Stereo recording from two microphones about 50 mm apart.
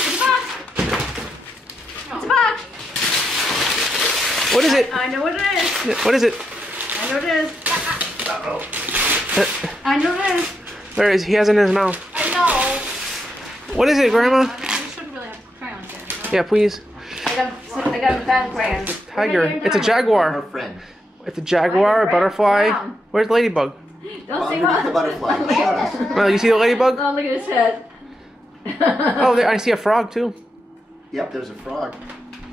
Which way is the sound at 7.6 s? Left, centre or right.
Right.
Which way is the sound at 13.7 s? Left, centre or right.
Centre.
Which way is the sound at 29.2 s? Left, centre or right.
Centre.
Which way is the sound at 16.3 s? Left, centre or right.
Centre.